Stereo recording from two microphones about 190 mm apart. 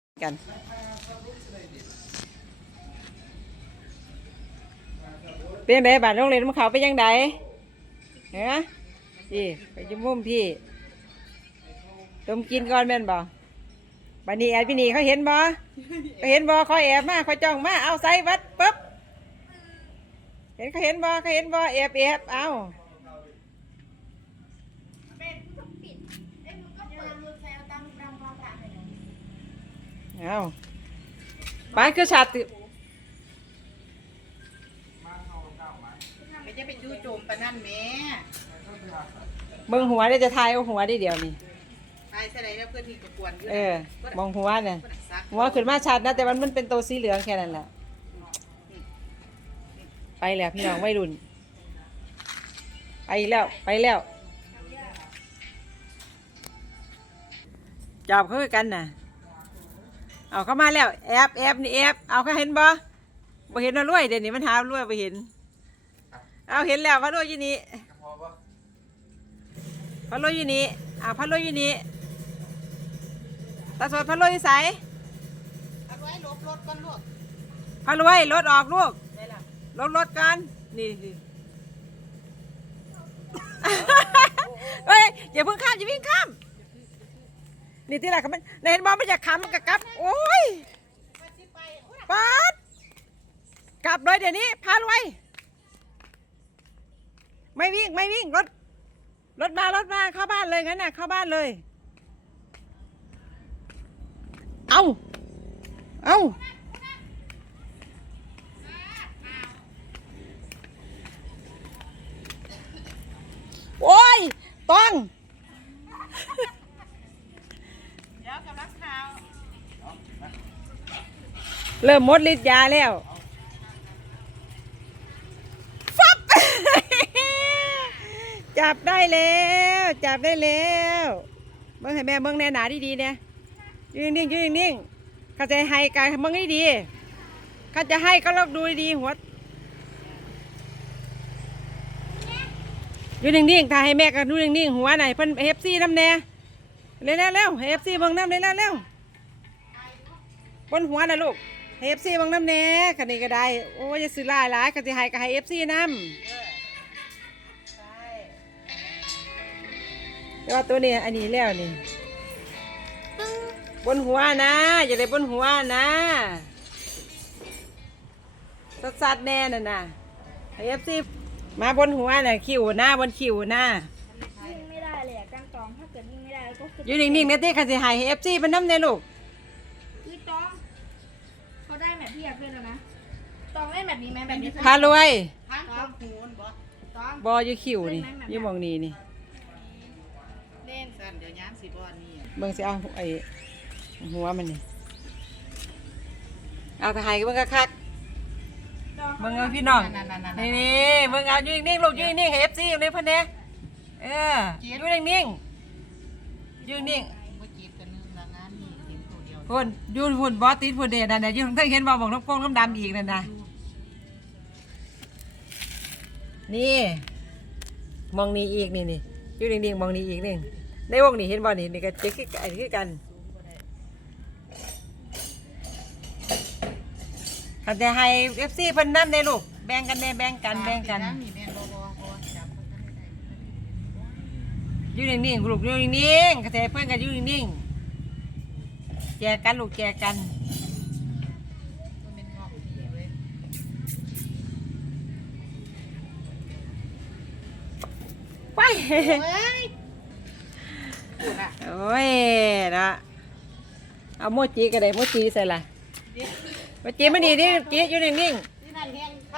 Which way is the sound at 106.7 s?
15° left (ahead or behind).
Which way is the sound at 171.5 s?
5° right (ahead or behind).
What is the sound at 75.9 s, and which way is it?
Speech, 40° left (ahead or behind).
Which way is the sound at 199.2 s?
10° left (ahead or behind).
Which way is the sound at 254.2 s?
10° left (ahead or behind).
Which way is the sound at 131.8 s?
15° right (ahead or behind).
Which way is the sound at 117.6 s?
10° right (ahead or behind).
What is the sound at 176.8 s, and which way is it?
A woman's voice, 5° left (ahead or behind).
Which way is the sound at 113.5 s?
25° right (ahead or behind).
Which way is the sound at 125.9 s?
15° right (ahead or behind).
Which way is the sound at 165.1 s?
Centre (ahead or behind).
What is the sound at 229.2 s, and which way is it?
Speech, centre (ahead or behind).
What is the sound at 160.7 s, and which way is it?
A woman's voice, 10° right (ahead or behind).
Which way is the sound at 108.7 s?
65° right (ahead or behind).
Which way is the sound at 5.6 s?
10° right (ahead or behind).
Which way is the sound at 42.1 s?
50° left (ahead or behind).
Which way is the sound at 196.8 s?
5° right (ahead or behind).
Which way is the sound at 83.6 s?
5° left (ahead or behind).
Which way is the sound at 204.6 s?
5° right (ahead or behind).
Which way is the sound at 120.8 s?
20° left (ahead or behind).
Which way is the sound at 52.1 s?
20° left (ahead or behind).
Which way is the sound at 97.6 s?
15° right (ahead or behind).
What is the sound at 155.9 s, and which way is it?
Music, 30° left (ahead or behind).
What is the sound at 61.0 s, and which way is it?
A woman's voice, 20° left (ahead or behind).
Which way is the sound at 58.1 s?
10° left (ahead or behind).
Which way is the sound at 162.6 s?
40° left (ahead or behind).